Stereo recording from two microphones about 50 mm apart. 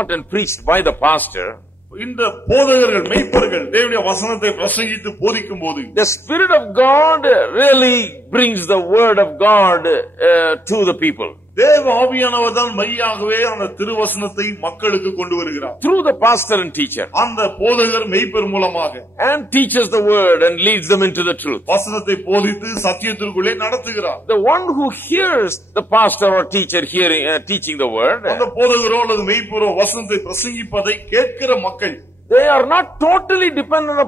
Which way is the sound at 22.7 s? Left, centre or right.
Left.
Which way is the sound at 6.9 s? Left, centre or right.
Left.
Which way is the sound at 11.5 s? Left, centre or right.
Left.